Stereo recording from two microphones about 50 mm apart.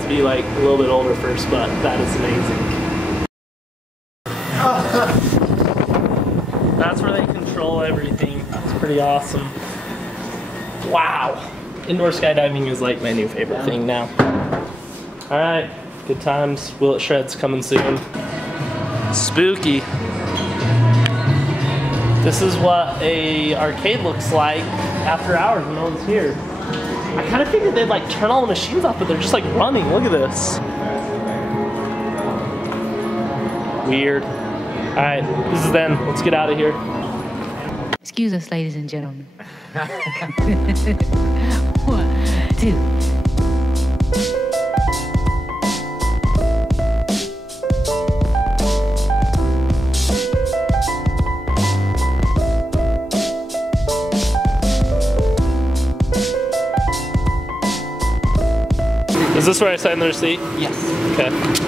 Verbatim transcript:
Be like a little bit older first, but that is amazing. That's where they control everything. It's pretty awesome. Wow. Indoor skydiving is like my new favorite yeah. thing now. All right, good times. Will It Shred's coming soon. Spooky. This is what a arcade looks like after hours when no one's here. I kind of figured they'd like turn all the machines off, but they're just like running. Look at this. Weird. All right, this is then. Let's get out of here. Excuse us, ladies and gentlemen. One, two. Is this where I sign the receipt? Yes. Okay.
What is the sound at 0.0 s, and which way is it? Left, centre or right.
Speech, centre.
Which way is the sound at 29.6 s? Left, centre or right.
Left.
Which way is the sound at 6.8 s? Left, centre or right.
Centre.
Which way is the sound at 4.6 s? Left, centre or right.
Centre.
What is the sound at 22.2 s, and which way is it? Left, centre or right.
A man's voice, centre.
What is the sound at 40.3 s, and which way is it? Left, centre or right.
Speech, centre.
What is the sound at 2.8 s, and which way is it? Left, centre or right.
Vehicle, right.